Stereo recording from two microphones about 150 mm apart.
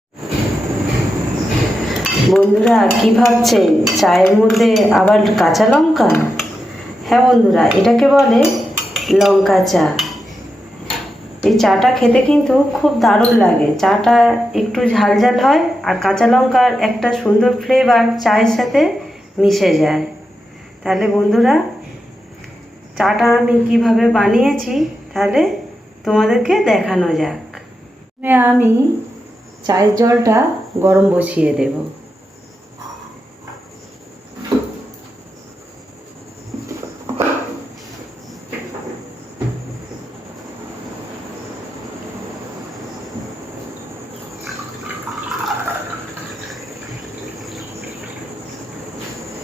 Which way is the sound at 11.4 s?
Centre (ahead or behind).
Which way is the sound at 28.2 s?
15° right (ahead or behind).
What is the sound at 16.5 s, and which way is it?
Speech, centre (ahead or behind).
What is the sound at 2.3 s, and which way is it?
Speech, 5° left (ahead or behind).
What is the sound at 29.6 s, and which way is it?
Speech, 25° right (ahead or behind).